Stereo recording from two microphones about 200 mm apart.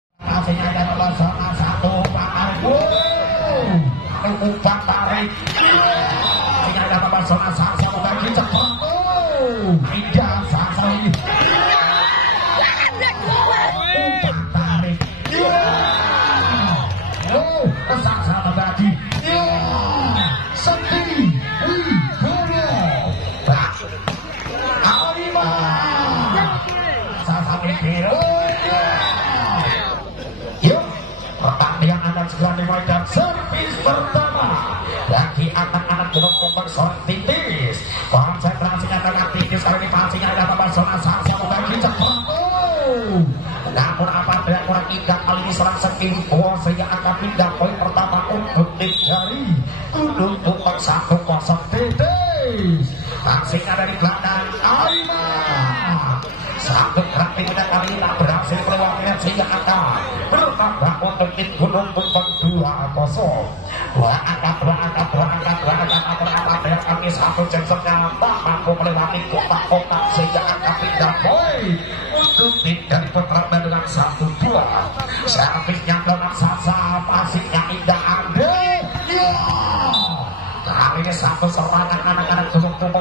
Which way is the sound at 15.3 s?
45° left (ahead or behind).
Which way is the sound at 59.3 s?
40° left (ahead or behind).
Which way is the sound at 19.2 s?
50° left (ahead or behind).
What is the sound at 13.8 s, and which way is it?
Music, 35° left (ahead or behind).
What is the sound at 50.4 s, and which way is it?
Music, 40° left (ahead or behind).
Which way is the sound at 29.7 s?
55° left (ahead or behind).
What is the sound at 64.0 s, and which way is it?
Speech, 40° left (ahead or behind).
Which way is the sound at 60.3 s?
40° left (ahead or behind).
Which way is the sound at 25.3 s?
45° left (ahead or behind).